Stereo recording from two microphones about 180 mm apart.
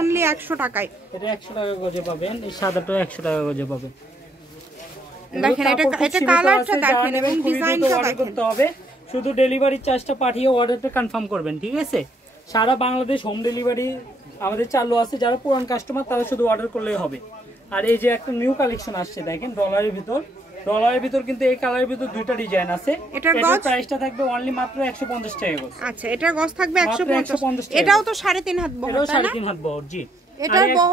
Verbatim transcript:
Only একশো টাকায়। এটা একশো টাকা গজে পাবেন, এই সাদাটাও একশো টাকা গজে পাবেন। দেখেন এটা এটা কালারটা দেখেন এবং ডিজাইনটা দেখেন। হবে শুধু ডেলিভারি চার্জটা পাঠিয়ে অর্ডারটা কনফার্ম করবেন, ঠিক আছে? সারা বাংলাদেশ হোম ডেলিভারি আমাদের চালু আছে। যারা পুরান কাস্টমার তারা শুধু অর্ডার করলেই হবে। আর এই যে একটা নিউ কালেকশন আসছে দেখেন ডলারের ভিতর, ডলারের ভিতর কিন্তু এই কালারের ভিতর দুইটা ডিজাইন আছে। এটার প্রাইসটা থাকবে অনলি মাত্র একশো পঞ্চাশ টাকা গজ। আচ্ছা এটার গজ থাকবে একশো পঞ্চাশ। এটাও তো সাড়ে তিন হাত বহর, এটাও সাড়ে তিন হাত বহর। জি এটার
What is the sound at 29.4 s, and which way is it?
Speech, 35° left (ahead or behind).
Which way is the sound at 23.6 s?
Centre (ahead or behind).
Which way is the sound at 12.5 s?
30° left (ahead or behind).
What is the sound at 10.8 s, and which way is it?
Speech, 15° left (ahead or behind).